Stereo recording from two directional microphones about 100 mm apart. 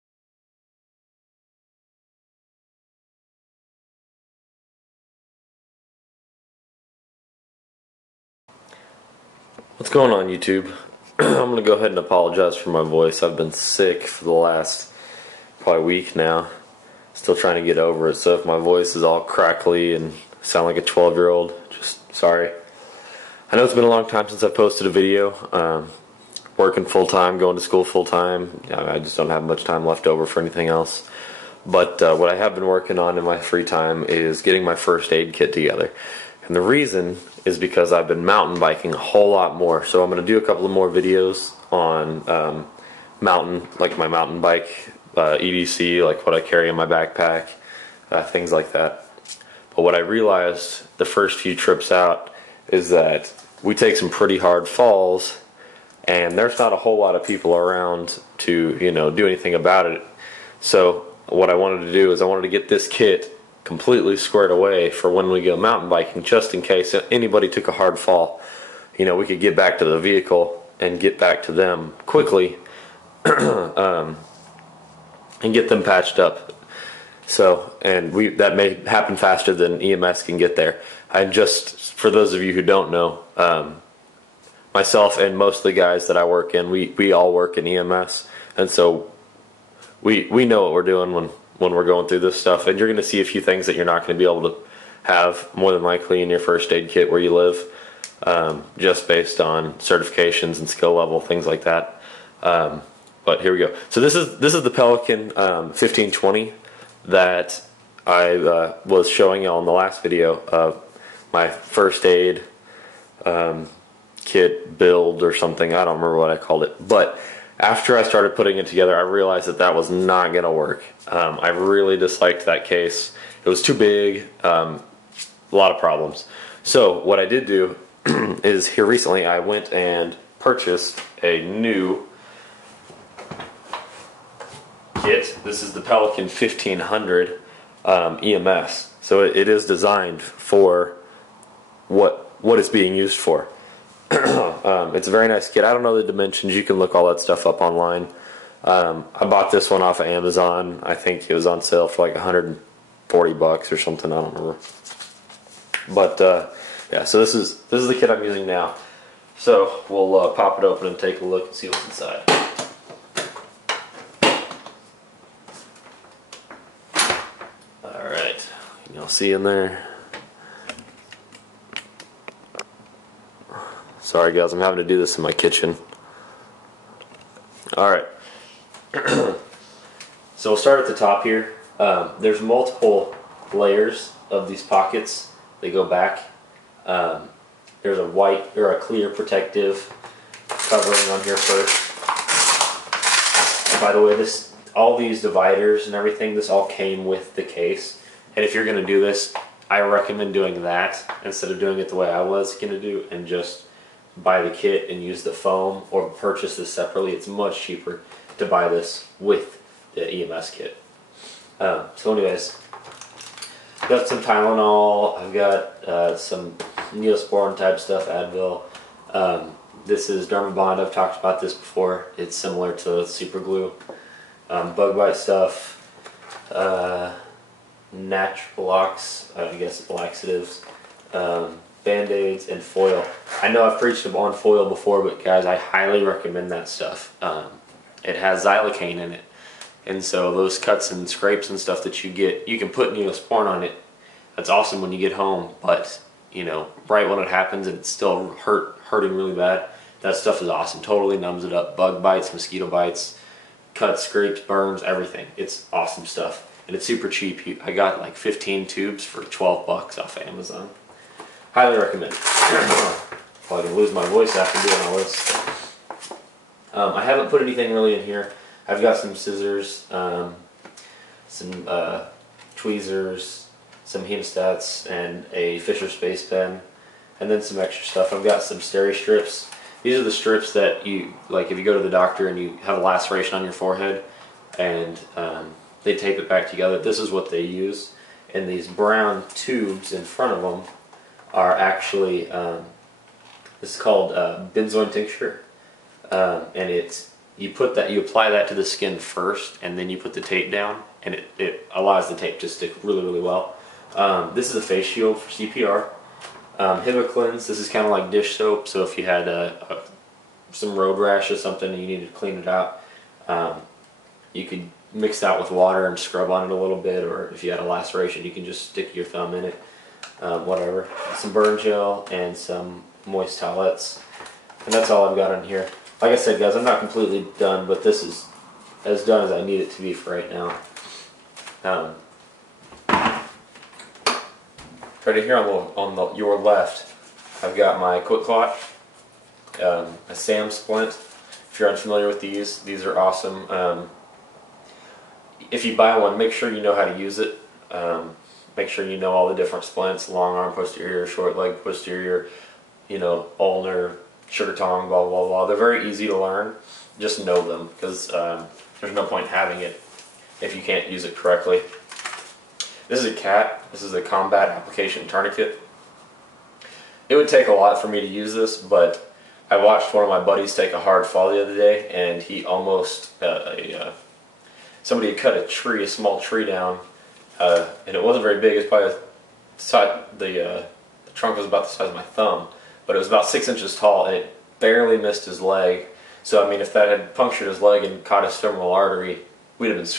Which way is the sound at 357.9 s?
25° right (ahead or behind).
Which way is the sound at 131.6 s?
Centre (ahead or behind).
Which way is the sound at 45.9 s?
10° left (ahead or behind).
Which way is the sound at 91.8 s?
20° left (ahead or behind).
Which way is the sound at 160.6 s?
20° left (ahead or behind).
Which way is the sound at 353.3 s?
15° left (ahead or behind).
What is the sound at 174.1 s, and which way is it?
Speech, 35° left (ahead or behind).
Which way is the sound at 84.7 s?
20° left (ahead or behind).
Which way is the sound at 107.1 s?
15° left (ahead or behind).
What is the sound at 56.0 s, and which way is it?
Speech, 25° left (ahead or behind).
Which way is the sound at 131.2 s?
20° left (ahead or behind).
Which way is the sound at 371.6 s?
15° left (ahead or behind).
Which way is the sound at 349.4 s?
10° left (ahead or behind).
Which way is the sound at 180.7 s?
10° left (ahead or behind).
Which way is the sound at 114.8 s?
20° left (ahead or behind).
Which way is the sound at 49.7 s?
20° left (ahead or behind).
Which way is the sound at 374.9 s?
15° left (ahead or behind).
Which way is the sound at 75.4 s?
15° left (ahead or behind).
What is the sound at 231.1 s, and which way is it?
Speech, 25° right (ahead or behind).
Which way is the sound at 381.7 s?
15° left (ahead or behind).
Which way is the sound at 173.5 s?
30° left (ahead or behind).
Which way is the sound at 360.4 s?
15° left (ahead or behind).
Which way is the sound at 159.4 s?
15° left (ahead or behind).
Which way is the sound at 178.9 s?
10° left (ahead or behind).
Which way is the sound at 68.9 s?
25° left (ahead or behind).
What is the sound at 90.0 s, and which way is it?
Speech, 20° left (ahead or behind).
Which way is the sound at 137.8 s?
20° left (ahead or behind).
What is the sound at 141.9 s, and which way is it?
Speech, 30° left (ahead or behind).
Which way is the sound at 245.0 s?
5° left (ahead or behind).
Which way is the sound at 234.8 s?
5° left (ahead or behind).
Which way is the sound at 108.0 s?
25° left (ahead or behind).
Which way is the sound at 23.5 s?
20° left (ahead or behind).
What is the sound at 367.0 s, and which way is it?
Speech, 15° left (ahead or behind).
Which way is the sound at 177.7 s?
30° left (ahead or behind).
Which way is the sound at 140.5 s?
30° left (ahead or behind).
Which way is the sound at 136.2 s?
5° left (ahead or behind).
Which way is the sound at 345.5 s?
15° left (ahead or behind).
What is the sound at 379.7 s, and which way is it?
Speech, 15° left (ahead or behind).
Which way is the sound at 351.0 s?
15° left (ahead or behind).